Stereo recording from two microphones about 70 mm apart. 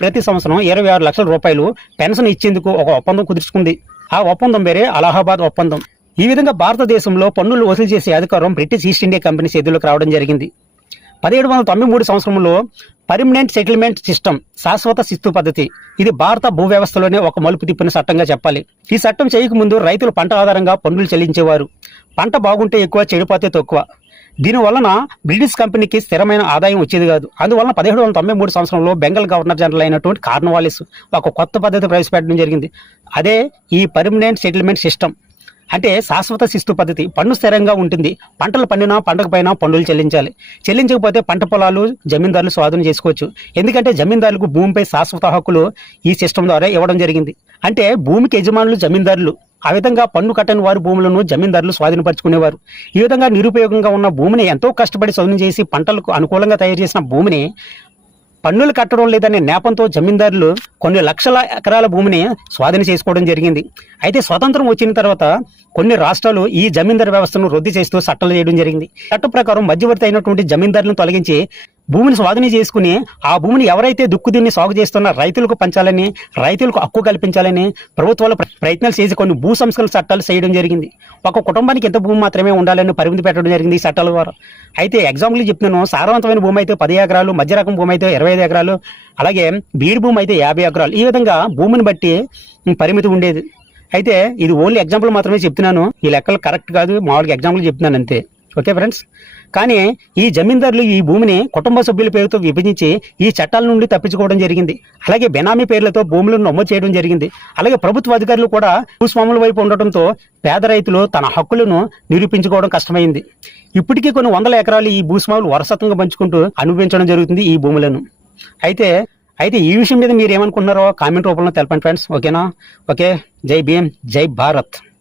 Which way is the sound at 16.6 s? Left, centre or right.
Right.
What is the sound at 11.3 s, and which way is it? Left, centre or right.
Speech, right.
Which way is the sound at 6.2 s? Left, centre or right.
Right.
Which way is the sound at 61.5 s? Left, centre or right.
Right.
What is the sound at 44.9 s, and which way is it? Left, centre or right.
A man's voice, left.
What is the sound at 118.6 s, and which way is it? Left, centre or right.
Speech, right.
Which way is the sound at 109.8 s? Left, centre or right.
Right.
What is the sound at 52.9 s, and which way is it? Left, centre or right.
Speech, right.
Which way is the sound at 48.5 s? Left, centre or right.
Left.